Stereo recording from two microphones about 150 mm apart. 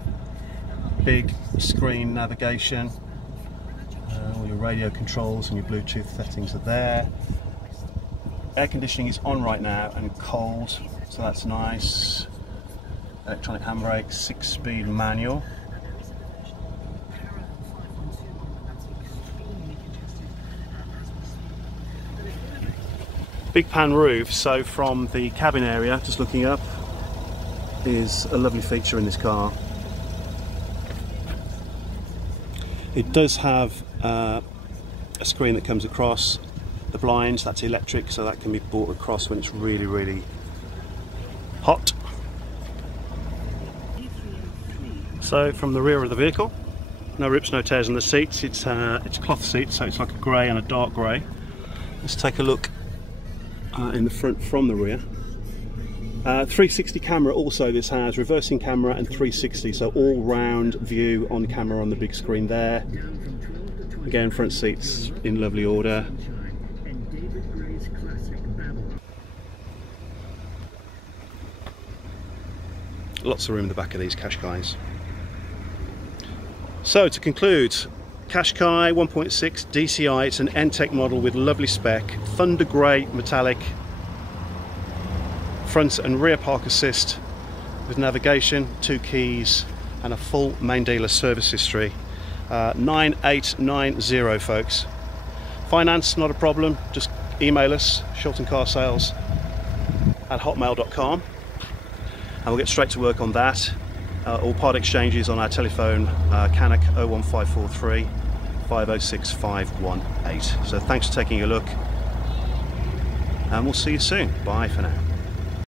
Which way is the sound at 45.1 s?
10° right (ahead or behind).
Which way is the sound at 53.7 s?
Centre (ahead or behind).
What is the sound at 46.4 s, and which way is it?
Speech, 5° right (ahead or behind).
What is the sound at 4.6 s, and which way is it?
Speech, 25° left (ahead or behind).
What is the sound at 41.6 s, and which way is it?
Vehicle, 5° right (ahead or behind).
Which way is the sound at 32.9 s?
45° right (ahead or behind).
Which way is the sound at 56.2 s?
10° left (ahead or behind).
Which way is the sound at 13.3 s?
30° left (ahead or behind).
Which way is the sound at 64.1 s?
30° left (ahead or behind).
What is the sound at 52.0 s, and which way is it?
Speech, centre (ahead or behind).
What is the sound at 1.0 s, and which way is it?
Speech, 25° left (ahead or behind).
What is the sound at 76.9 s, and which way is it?
Speech, 5° right (ahead or behind).